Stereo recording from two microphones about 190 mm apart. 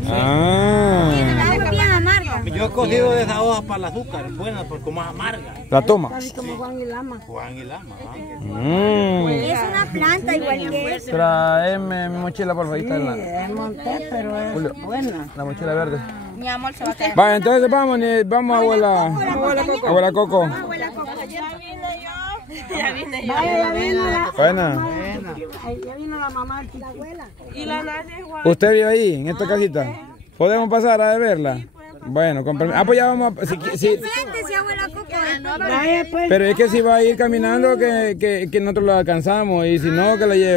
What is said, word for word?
Ah. Es bien amarga. Yo he cogido de esa hoja para el azúcar, buena porque más amarga. ¿La toma? Como Juan y Lama. Juan y Lama. Mm. Es una planta igual que esa. Traeme mi mochila por favor. Sí, la... monté, pero es Julio, buena. La mochila verde. Mi amor se va a quedar. Vale, entonces vamos, vamos a abuela. Abuela Coco. Abuela Coco. Abuela Coco. Ya vine yo. Ya vine yo. Vaya, ya vino la. Buena. Ya vino la mamá de la abuela. Y la Nadia igual. ¿Usted vive ahí, en esta casita? ¿Podemos pasar a verla? Bueno, con permiso. Ah, pues ya vamos a... Si, si, pero es que si va a ir caminando, que, que, que nosotros la alcanzamos. Y si no, que la lleve.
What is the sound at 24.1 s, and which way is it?
Speech, 20° left (ahead or behind).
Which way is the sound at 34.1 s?
50° right (ahead or behind).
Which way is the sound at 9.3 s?
40° right (ahead or behind).